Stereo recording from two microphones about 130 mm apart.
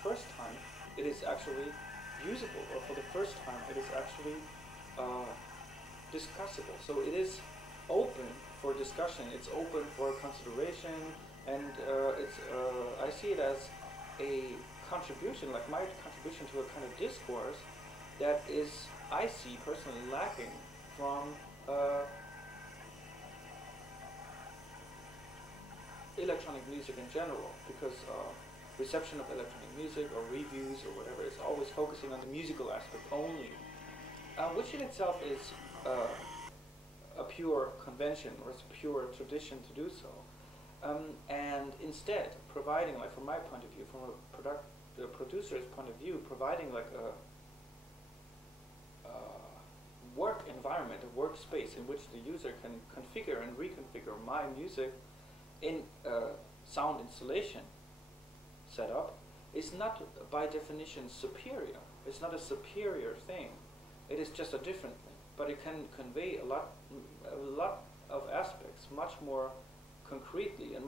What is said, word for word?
first time it is actually usable, or for the first time it is actually uh, discussable. So it is open for discussion, it's open for consideration, and uh, it's uh, I see it as a contribution, like my contribution to a kind of discourse that is, I see personally, lacking from uh, electronic music in general, because uh, reception of electronic music or reviews or whatever is always focusing on the musical aspect only, uh, which in itself is uh, a pure convention, or it's a pure tradition to do so. Um, and instead, providing, like from my point of view, from a product, the producer's point of view, providing like a uh, work environment, a workspace in which the user can configure and reconfigure my music in a sound installation setup, is not by definition superior. It's not a superior thing. It is just a different thing. But it can convey a lot, a lot of aspects much more concretely and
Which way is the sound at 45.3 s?
Centre (ahead or behind).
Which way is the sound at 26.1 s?
Centre (ahead or behind).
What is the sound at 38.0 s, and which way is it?
Speech, centre (ahead or behind).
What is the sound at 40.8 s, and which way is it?
Speech, 50° left (ahead or behind).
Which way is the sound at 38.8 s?
25° left (ahead or behind).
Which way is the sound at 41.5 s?
Centre (ahead or behind).